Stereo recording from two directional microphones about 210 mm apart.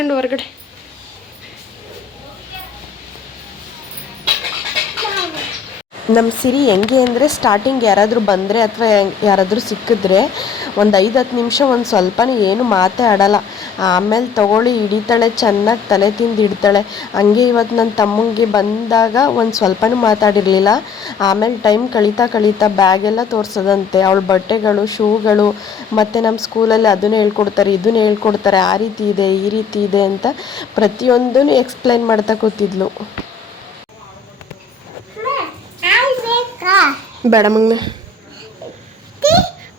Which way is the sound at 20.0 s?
15° left (ahead or behind).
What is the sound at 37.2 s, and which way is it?
Speech, 15° right (ahead or behind).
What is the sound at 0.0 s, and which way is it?
Speech, 5° left (ahead or behind).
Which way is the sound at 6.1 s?
20° left (ahead or behind).